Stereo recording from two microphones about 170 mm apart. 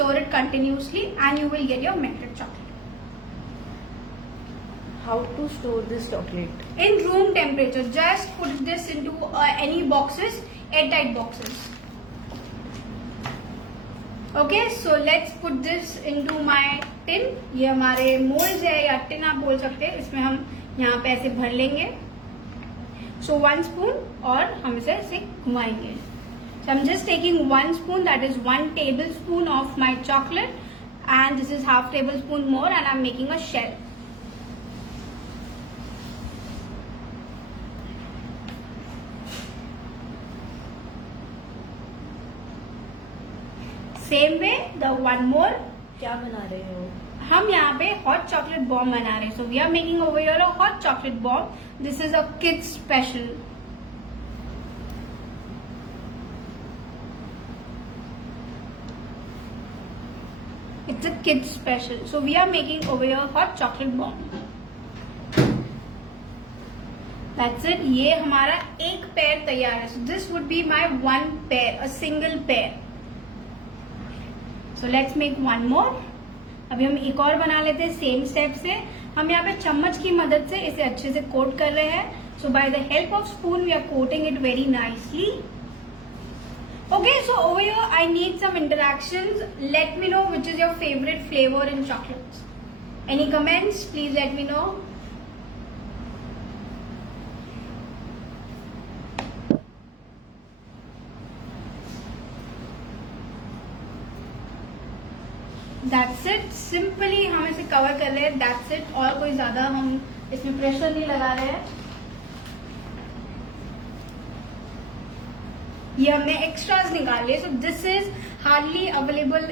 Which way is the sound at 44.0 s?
40° right (ahead or behind).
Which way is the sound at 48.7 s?
40° right (ahead or behind).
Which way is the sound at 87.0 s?
35° right (ahead or behind).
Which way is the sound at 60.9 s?
30° right (ahead or behind).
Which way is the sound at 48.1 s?
45° right (ahead or behind).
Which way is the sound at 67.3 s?
35° right (ahead or behind).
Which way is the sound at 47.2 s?
40° right (ahead or behind).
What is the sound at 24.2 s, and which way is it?
A woman's voice, 40° right (ahead or behind).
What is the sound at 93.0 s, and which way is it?
A woman's voice, 50° right (ahead or behind).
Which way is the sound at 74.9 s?
40° right (ahead or behind).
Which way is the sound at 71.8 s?
45° right (ahead or behind).